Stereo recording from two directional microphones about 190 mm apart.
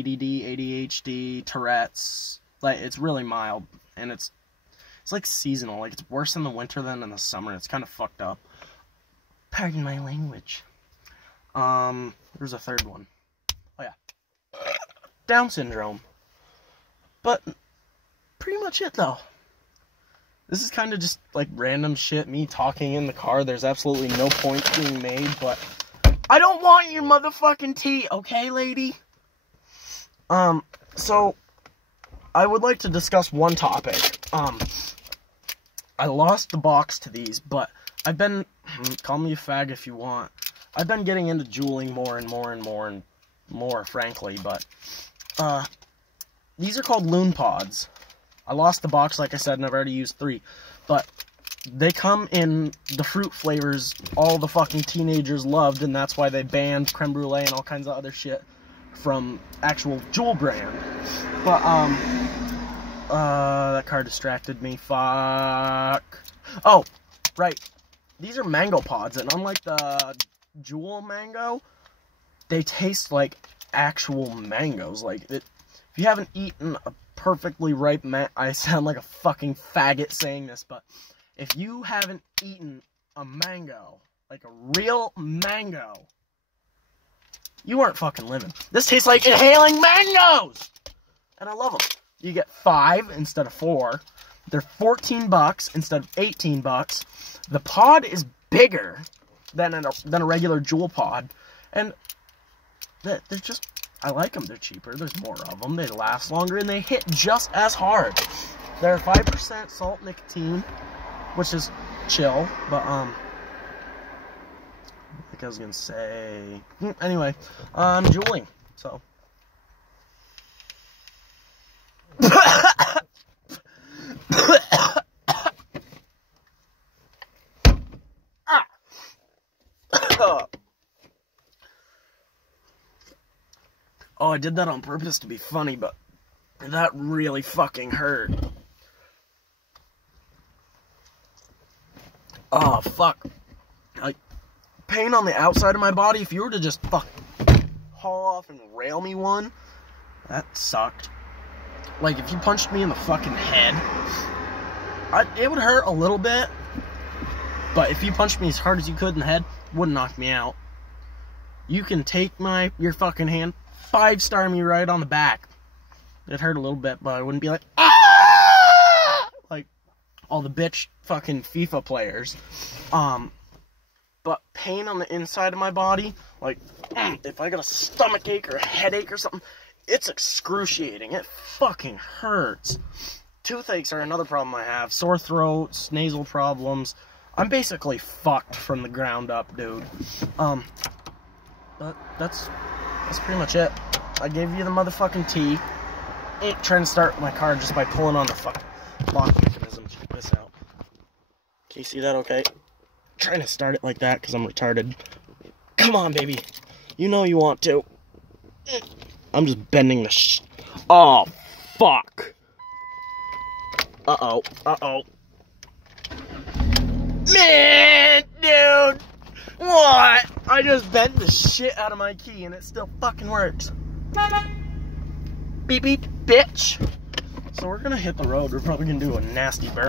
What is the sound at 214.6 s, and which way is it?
Speech, 10° left (ahead or behind).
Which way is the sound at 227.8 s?
20° left (ahead or behind).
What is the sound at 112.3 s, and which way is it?
Speech, 40° left (ahead or behind).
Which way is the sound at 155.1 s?
25° left (ahead or behind).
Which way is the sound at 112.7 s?
20° left (ahead or behind).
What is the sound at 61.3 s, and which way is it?
Speech, 35° left (ahead or behind).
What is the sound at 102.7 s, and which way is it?
Speech, 20° left (ahead or behind).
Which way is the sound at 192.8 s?
40° left (ahead or behind).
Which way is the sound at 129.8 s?
25° left (ahead or behind).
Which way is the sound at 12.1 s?
20° left (ahead or behind).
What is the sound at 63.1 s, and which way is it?
Speech, 20° left (ahead or behind).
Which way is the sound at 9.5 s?
20° left (ahead or behind).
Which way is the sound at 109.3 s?
20° left (ahead or behind).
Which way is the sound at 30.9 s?
15° left (ahead or behind).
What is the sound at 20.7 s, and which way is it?
Speech, 20° left (ahead or behind).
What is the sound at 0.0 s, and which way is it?
Speech, 20° left (ahead or behind).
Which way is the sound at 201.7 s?
40° right (ahead or behind).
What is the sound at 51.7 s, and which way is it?
Speech, 20° left (ahead or behind).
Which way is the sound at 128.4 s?
20° left (ahead or behind).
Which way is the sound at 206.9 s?
35° right (ahead or behind).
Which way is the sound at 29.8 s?
15° left (ahead or behind).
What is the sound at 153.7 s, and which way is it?
Speech, 40° left (ahead or behind).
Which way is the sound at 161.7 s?
25° left (ahead or behind).